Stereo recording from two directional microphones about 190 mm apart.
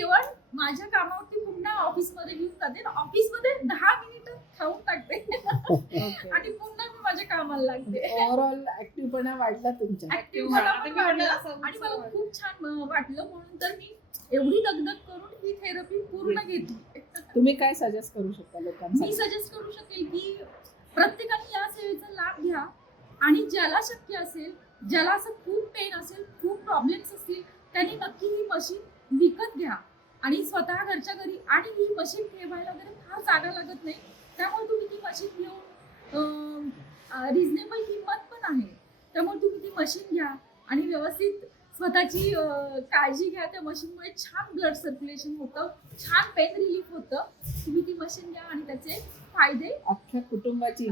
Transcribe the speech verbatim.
जेवण माझ्या कामावरती पुन्हा ऑफिसमध्ये घेऊन जाते, ऑफिसमध्ये दहा मिनिटं खाऊन टाकते आणि पुन्हा मी माझ्या कामाला लागते. ओव्हरऑल ऍक्टिव्हपणा वाढला तुमच्या. ऍक्टिव्हपणा वाढला आणि मला खूप छान वाटलं, म्हणून तर मी एवढी दगदग करून ही थेरपी पूर्ण घेतली. तुम्ही काय सजेस्ट करू शकता लोकांना? मी सजेस्ट करू शकेल की प्रत्येकाने या सेवेचा लाभ घ्या आणि ज्याला शक्य असेल, ज्याला असं खूप पेन असेल, खूप प्रॉब्लेम्स असतील, त्यांनी नक्की ही मशीन विकत घ्या आणि स्वतः घरच्या घरी. आणि ही मशीन ठेवायला वगैरे फार जागा लागत नाही, त्यामुळे तुम्ही ती मशीन घेऊन रिजनेबल किंमत पण आहे, त्यामुळे तुम्ही ती मशीन घ्या आणि व्यवस्थित स्वतःची काळजी घ्या. त्या मशीनमुळे छान ब्लड सर्क्युलेशन होतं, छान पेन रिलीफ होतं. तुम्ही ती मशीन घ्या आणि त्याचे फायदे अख्ख्या कुटुंबाची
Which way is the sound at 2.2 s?
15° left (ahead or behind).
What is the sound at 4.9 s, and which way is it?
A woman's voice, 15° left (ahead or behind).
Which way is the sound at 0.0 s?
15° left (ahead or behind).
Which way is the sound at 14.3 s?
15° left (ahead or behind).